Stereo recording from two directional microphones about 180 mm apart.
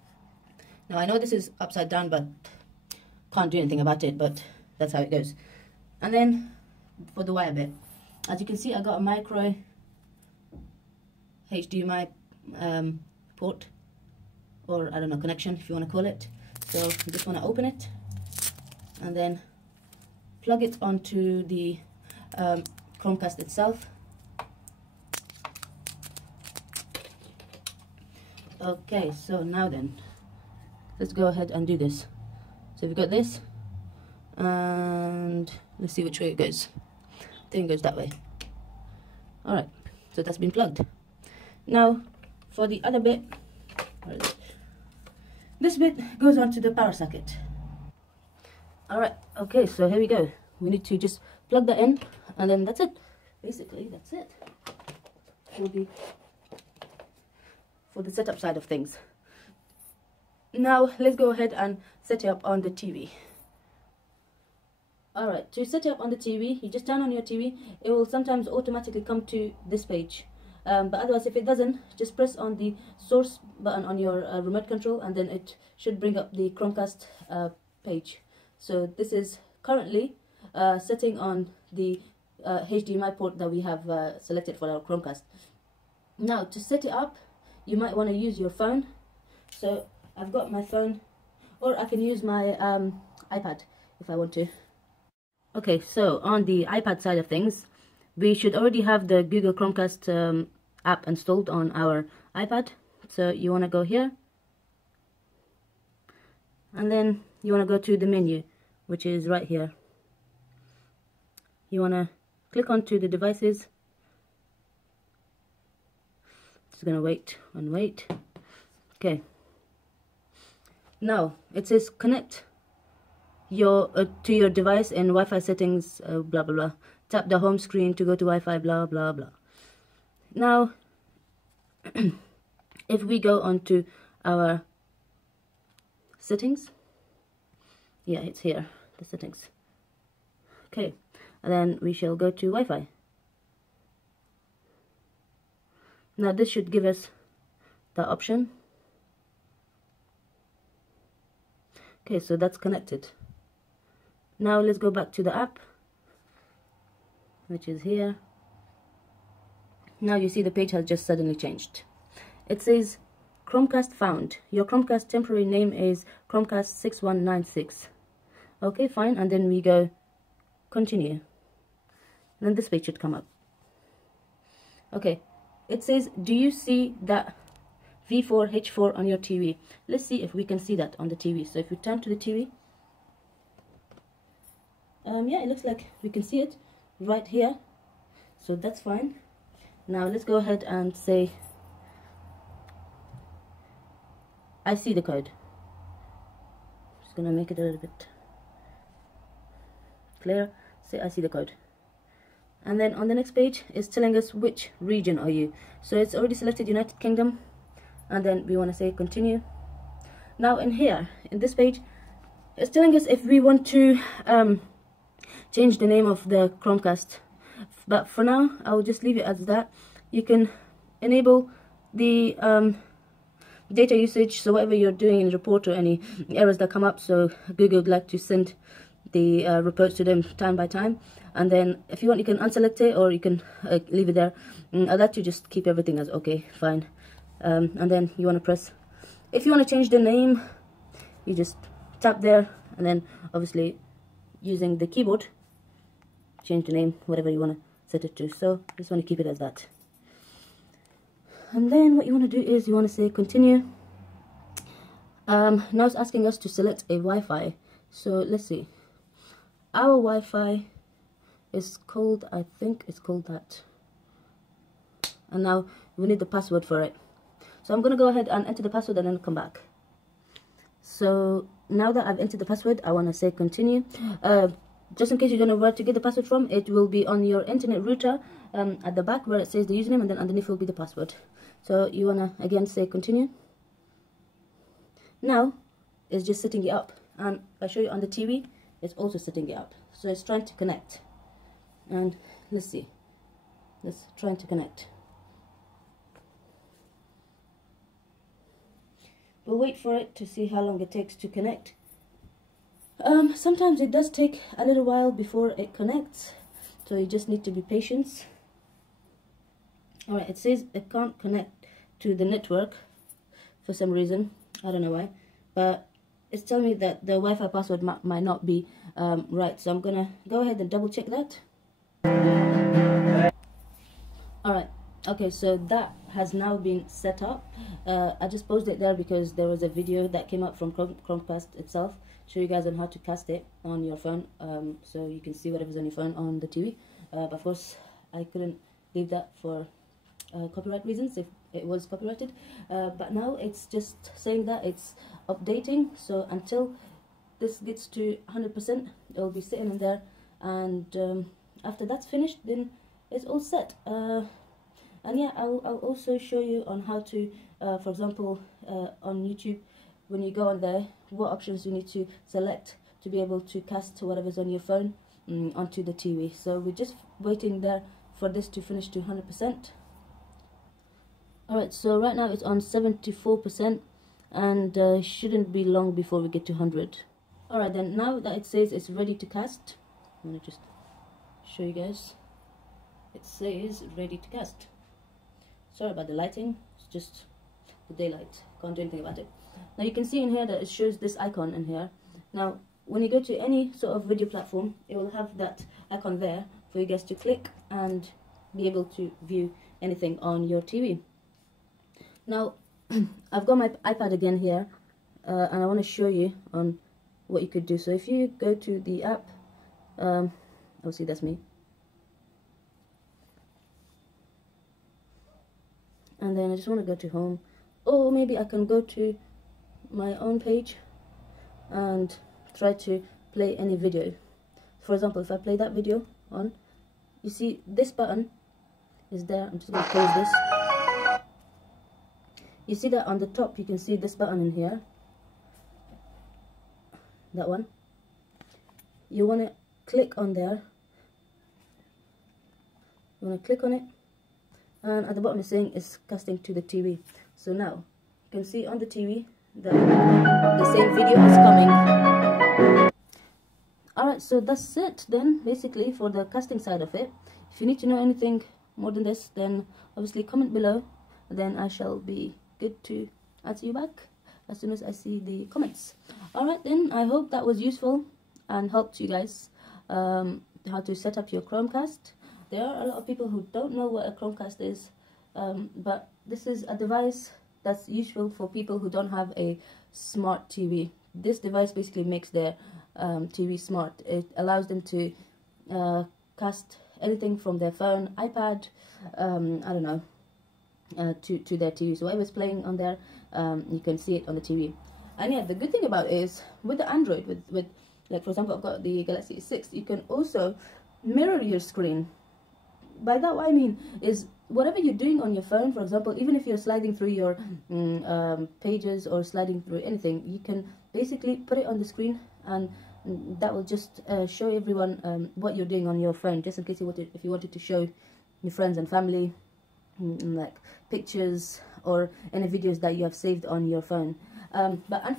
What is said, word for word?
Now I know this is upside down, but can't do anything about it, but that's how it goes. And then for the wire bit, as you can see, I got a micro H D M I um, port, or I don't know, connection if you want to call it. So you just want to open it and then plug it onto the um, Chromecast itself. Okay, so now then, let's go ahead and do this. So we've got this, and let's see which way it goes. I think it goes that way. Alright, so that's been plugged. Now, for the other bit, where is it? This bit goes onto the power socket. Alright, okay, so here we go. We need to just plug that in, and then that's it. Basically, that's it for the, for the setup side of things. Now, let's go ahead and set it up on the T V. Alright, to set it up on the T V, you just turn on your T V. It will sometimes automatically come to this page. Um, but otherwise, if it doesn't, just press on the source button on your uh, remote control, and then it should bring up the Chromecast uh, page. So this is currently uh, setting on the uh, H D M I port that we have uh, selected for our Chromecast. Now, to set it up, you might want to use your phone. So I've got my phone, or I can use my um, iPad if I want to. Okay, so on the iPad side of things, we should already have the Google Chromecast um, app installed on our iPad. So you want to go here, and then you want to go to the menu, which is right here. You want to click onto the devices. Just gonna wait and wait. Okay. Now it says connect your uh, to your device in Wi-Fi settings. Uh, blah blah blah. Tap the home screen to go to Wi-Fi. Blah blah blah. Now, if we go onto our settings, yeah, it's here. The settings. Okay, and then we shall go to Wi-Fi. Now this should give us the option. Okay, so that's connected. Now let's go back to the app, which is here. Now you see the page has just suddenly changed. It says Chromecast found. Your Chromecast temporary name is Chromecast six one nine six. Okay, fine, and then we go continue. And then this page should come up. Okay, it says, do you see that V four H four on your T V? Let's see if we can see that on the T V. So if we turn to the T V, um, yeah, it looks like we can see it right here. So that's fine. Now let's go ahead and say, I see the code. Just gonna make it a little bit clear. Say I see the code. And then on the next page is telling us which region are you. So it's already selected United Kingdom, and then we want to say continue. Now in here, in this page, it's telling us if we want to um, change the name of the Chromecast. But for now, I will just leave it as that. You can enable the um, data usage, so whatever you're doing in the report or any errors that come up, so Google would like to send the uh, reports to them time by time. And then if you want, you can unselect it, or you can uh, leave it there. mm, I'd like to just keep everything as okay, fine. Um, and then you want to press, if you want to change the name, you just tap there, and then obviously using the keyboard, change the name, whatever you want to set it to. So just want to keep it as that. And then what you want to do is you want to say continue. Um, now it's asking us to select a Wi-Fi. So let's see. Our Wi-Fi is called, I think it's called that. And now we need the password for it. So I'm going to go ahead and enter the password and then come back. So now that I've entered the password, I want to say continue. Uh, just in case you don't know where to get the password from, it will be on your internet router um, at the back where it says the username, and then underneath will be the password. So you want to again say continue. Now it's just setting it up, and I show you on the T V, it's also setting it up. So it's trying to connect, and let's see, it's trying to connect. We'll wait for it to see how long it takes to connect. Um, sometimes it does take a little while before it connects, so you just need to be patient. Alright, it says it can't connect to the network for some reason. I don't know why, but it's telling me that the Wi-Fi password might not be um, right, so I'm gonna go ahead and double check that. Alright, okay, so that has now been set up. Uh, I just posted it there because there was a video that came up from Chrome, Chromecast itself, show you guys on how to cast it on your phone, um, so you can see whatever's on your phone on the T V. Uh, but of course, I couldn't leave that for uh, copyright reasons if it was copyrighted. Uh, but now it's just saying that it's updating, so until this gets to one hundred percent, it'll be sitting in there, and um, after that's finished, then it's all set. Uh, and yeah, I'll, I'll also show you on how to, uh, for example, uh, on YouTube, when you go on there, what options you need to select to be able to cast whatever's on your phone um, onto the T V. So we're just waiting there for this to finish to one hundred percent. Alright, so right now it's on seventy-four percent, and uh, shouldn't be long before we get to one hundred. Alright then, now that it says it's ready to cast, I'm going to just show you guys. It says ready to cast. Sorry about the lighting, it's just the daylight, can't do anything about it. Now you can see in here that it shows this icon in here. Now when you go to any sort of video platform, it will have that icon there for you guys to click and be able to view anything on your T V. Now I've got my iPad again here, uh, and I want to show you on what you could do. So if you go to the app, um, oh see that's me, and then I just want to go to home, or maybe I can go to my own page and try to play any video. For example, if I play that video on, you see this button is there. I'm just going to close this. You see that on the top, you can see this button in here, that one. You want to click on there, you want to click on it, and at the bottom is saying it's casting to the T V. So now you can see on the T V that the same video is coming. Alright, so that's it then basically for the casting side of it. If you need to know anything more than this, then obviously comment below, then I shall be good to answer you back as soon as I see the comments. Alright then, I hope that was useful and helped you guys um, how to set up your Chromecast. There are a lot of people who don't know what a Chromecast is, um, but this is a device that's useful for people who don't have a smart T V. This device basically makes their um, T V smart. It allows them to uh, cast anything from their phone, iPad, um, I don't know, uh, to, to their T V. So whatever's playing on there, um, you can see it on the T V. And yeah, the good thing about it is with the Android, with, with like for example, I've got the Galaxy S six, you can also mirror your screen. By that, what I mean is whatever you're doing on your phone, for example, even if you're sliding through your um, um, pages or sliding through anything, you can basically put it on the screen, and that will just uh, show everyone um, what you're doing on your phone, just in case you wanted, if you wanted to show your friends and family like pictures or any videos that you have saved on your phone. Um, but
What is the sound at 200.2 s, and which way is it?
A woman's voice, 10° left (ahead or behind).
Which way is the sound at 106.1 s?
10° left (ahead or behind).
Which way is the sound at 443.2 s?
20° left (ahead or behind).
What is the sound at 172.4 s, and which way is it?
Speech, 10° left (ahead or behind).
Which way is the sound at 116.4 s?
5° left (ahead or behind).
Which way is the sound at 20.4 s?
40° right (ahead or behind).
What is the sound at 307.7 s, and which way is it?
Speech, 40° left (ahead or behind).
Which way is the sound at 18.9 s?
35° right (ahead or behind).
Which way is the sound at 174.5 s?
10° left (ahead or behind).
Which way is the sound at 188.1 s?
30° left (ahead or behind).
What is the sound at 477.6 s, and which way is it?
A woman's voice, 20° left (ahead or behind).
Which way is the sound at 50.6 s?
30° left (ahead or behind).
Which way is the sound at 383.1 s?
35° left (ahead or behind).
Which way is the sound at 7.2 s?
40° right (ahead or behind).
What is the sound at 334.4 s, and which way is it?
Speech, 35° left (ahead or behind).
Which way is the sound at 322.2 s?
10° left (ahead or behind).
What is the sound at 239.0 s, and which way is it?
Speech, 15° left (ahead or behind).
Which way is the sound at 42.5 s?
30° right (ahead or behind).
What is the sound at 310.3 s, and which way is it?
A woman's voice, 40° left (ahead or behind).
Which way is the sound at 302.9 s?
25° left (ahead or behind).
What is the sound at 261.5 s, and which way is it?
Speech, 20° left (ahead or behind).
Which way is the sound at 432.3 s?
20° left (ahead or behind).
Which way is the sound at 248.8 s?
10° left (ahead or behind).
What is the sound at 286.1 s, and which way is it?
Speech, 15° left (ahead or behind).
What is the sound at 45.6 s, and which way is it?
Speech, 35° right (ahead or behind).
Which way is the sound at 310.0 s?
40° left (ahead or behind).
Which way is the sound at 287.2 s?
10° left (ahead or behind).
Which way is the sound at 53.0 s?
20° left (ahead or behind).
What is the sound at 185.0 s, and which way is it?
A woman's voice, 35° left (ahead or behind).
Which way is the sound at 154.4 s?
10° left (ahead or behind).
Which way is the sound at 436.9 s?
20° left (ahead or behind).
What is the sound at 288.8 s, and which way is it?
A woman's voice, 25° left (ahead or behind).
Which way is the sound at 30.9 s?
25° right (ahead or behind).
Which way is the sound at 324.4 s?
25° left (ahead or behind).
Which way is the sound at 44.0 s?
35° right (ahead or behind).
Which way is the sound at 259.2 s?
25° left (ahead or behind).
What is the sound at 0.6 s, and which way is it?
Speech, 50° right (ahead or behind).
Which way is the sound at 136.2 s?
5° left (ahead or behind).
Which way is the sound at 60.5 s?
Centre (ahead or behind).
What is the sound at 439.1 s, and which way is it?
Speech, 20° left (ahead or behind).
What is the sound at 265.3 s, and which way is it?
Speech, 25° left (ahead or behind).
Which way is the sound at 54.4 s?
Centre (ahead or behind).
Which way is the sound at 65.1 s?
25° left (ahead or behind).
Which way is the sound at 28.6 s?
35° right (ahead or behind).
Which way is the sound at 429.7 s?
15° right (ahead or behind).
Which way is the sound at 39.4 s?
25° right (ahead or behind).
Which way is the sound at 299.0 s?
40° left (ahead or behind).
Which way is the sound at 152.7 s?
25° left (ahead or behind).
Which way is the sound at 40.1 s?
40° right (ahead or behind).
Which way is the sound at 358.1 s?
35° left (ahead or behind).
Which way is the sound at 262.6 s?
20° left (ahead or behind).